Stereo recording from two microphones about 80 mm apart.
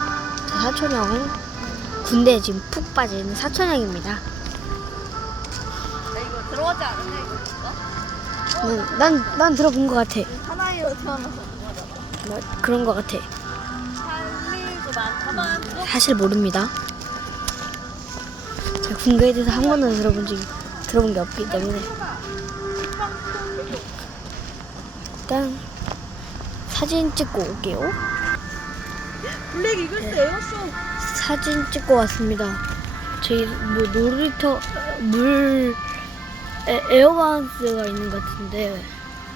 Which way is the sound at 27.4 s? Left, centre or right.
Right.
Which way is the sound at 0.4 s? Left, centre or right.
Centre.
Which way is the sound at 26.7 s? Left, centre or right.
Centre.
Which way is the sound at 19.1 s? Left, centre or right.
Centre.